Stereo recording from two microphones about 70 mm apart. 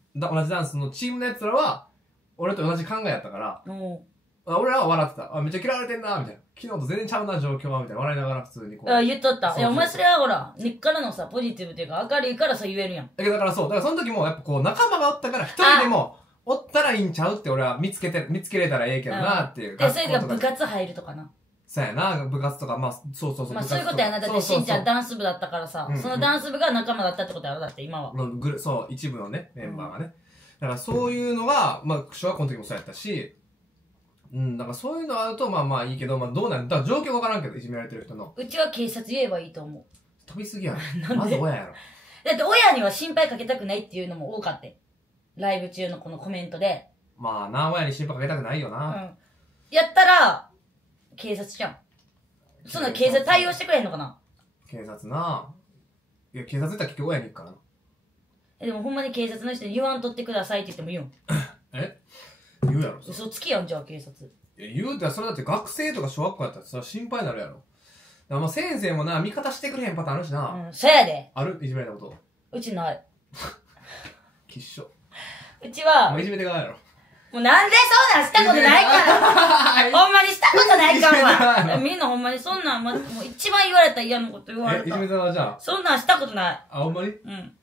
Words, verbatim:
だ同じダンスのチームのやつらは俺と同じ考えやったから、俺らは笑ってた。あ、めっちゃ嫌われてんなみたいな。昨日と全然ちゃうな状況はみたいな笑いながら普通にこう。あ、言っとった。いやお前それはほら根っからのさポジティブっていうか明るいからさ言えるやん。だからそうだからその時もやっぱこう仲間がおったから一人でもおったらいいんちゃうって俺は見つけて見つけれたらええけどなっていう。でそれが部活入るとかな。そうやな、部活とか、まあ、そうそうそう。まあ、そういうことやな。だって、しんちゃんダンス部だったからさ、そのダンス部が仲間だったってことやろ、だって今は。そう、一部のね、メンバーがね。だから、そういうのが、まあ、小学校の時もそうやったし、うん、だからそういうのあると、まあまあいいけど、まあどうなるだから状況わからんけど、いじめられてる人の。うちは警察言えばいいと思う。飛びすぎやろ。まず親やろ。だって親には心配かけたくないっていうのも多かった。ライブ中のこのコメントで。まあな、親に心配かけたくないよな。うん。やったら、警察じゃん。そんな警察対応してくれへんのかな。警察な。いや、警察言ったら結局親に行くからな。え、でもほんまに警察の人に言わんとってくださいって言っても言うんえ言うやろ。嘘つきやん、じゃあ警察。いや、言うってそれだって学生とか小学校やったらそれは心配になるやろ。だからまあ先生もな、味方してくれへんパターンあるしな。うん、そやで。あるいじめられたこと。うちない。きっしょ。うちは。もういじめてかないやろ。もうなんでそんなんしたことないからほんまにしたことないからみんなほんまにそんなん、ま、もう一番言われたら嫌なこと言われた。え、いじめたなじゃあそんなんしたことない。あ、ほんまにうん。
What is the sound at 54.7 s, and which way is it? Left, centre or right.
Speech, centre.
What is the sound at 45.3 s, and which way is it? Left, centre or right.
Speech, centre.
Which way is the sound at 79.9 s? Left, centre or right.
Centre.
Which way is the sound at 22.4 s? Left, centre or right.
Left.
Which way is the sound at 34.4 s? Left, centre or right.
Left.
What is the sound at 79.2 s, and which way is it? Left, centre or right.
Speech, left.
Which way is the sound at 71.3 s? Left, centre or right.
Left.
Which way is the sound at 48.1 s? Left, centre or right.
Left.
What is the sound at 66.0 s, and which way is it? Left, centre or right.
Speech, left.